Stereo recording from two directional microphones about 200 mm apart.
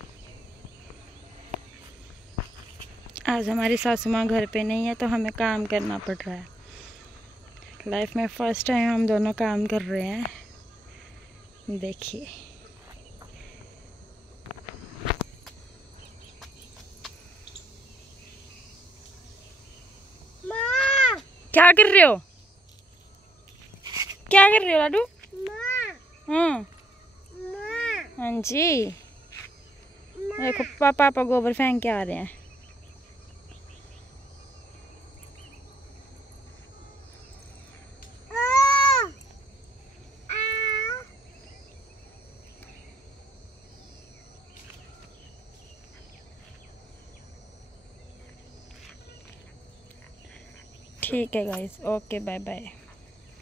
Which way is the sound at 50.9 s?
10° left (ahead or behind).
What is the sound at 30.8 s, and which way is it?
Speech, 10° left (ahead or behind).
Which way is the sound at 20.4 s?
5° left (ahead or behind).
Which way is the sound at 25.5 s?
5° left (ahead or behind).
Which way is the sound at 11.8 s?
10° left (ahead or behind).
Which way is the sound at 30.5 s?
5° right (ahead or behind).